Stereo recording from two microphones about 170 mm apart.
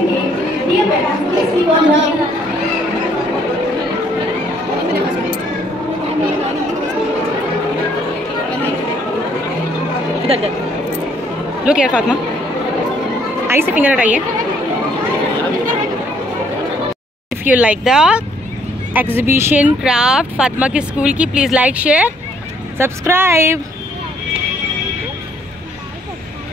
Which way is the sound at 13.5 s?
15° right (ahead or behind).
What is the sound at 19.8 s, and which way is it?
Speech, 5° right (ahead or behind).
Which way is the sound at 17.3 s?
10° right (ahead or behind).